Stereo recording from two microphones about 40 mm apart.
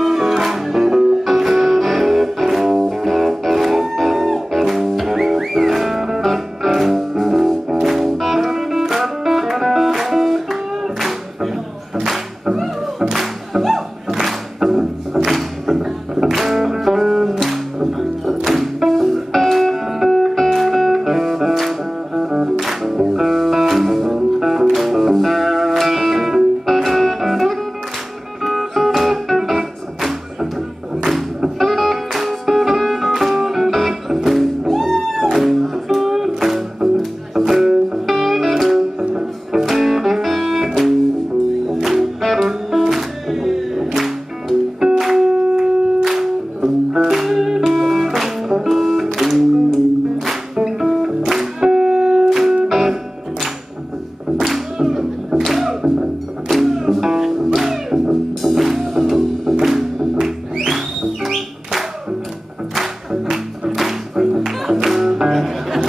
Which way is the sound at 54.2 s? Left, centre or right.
Centre.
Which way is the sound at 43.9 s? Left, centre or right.
Centre.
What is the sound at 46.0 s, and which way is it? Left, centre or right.
Music, centre.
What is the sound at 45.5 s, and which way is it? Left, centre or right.
Wind instrument, centre.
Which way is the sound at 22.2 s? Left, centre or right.
Centre.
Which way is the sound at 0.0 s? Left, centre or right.
Centre.